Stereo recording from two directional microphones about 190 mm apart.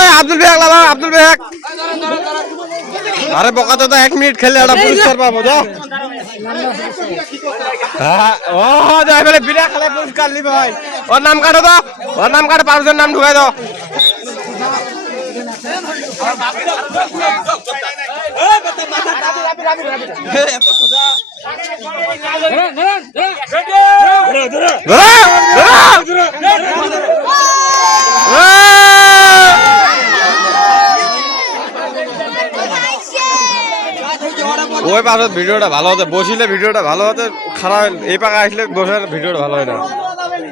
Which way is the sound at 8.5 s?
35° left (ahead or behind).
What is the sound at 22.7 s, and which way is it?
Speech, 45° left (ahead or behind).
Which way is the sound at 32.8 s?
40° right (ahead or behind).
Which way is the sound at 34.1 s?
30° right (ahead or behind).